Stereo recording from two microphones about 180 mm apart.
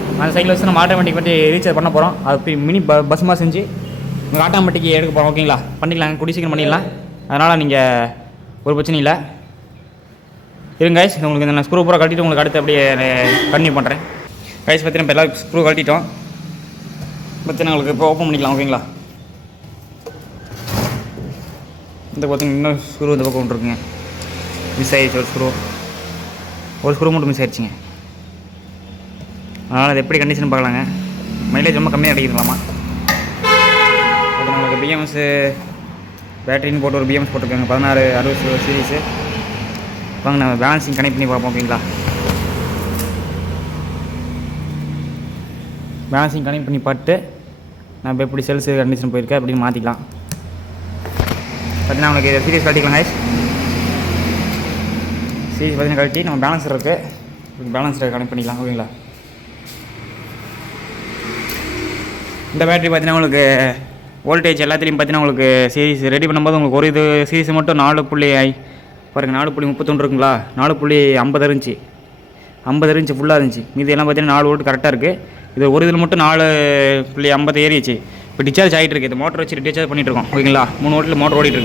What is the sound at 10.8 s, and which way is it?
A man's voice, centre (ahead or behind).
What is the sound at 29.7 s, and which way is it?
Speech, 15° right (ahead or behind).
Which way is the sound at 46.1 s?
15° right (ahead or behind).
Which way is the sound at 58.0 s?
15° right (ahead or behind).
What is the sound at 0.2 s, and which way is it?
Speech, 5° left (ahead or behind).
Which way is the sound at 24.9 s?
15° right (ahead or behind).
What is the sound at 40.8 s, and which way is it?
Speech, 15° right (ahead or behind).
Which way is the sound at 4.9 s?
40° left (ahead or behind).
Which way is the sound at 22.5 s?
10° right (ahead or behind).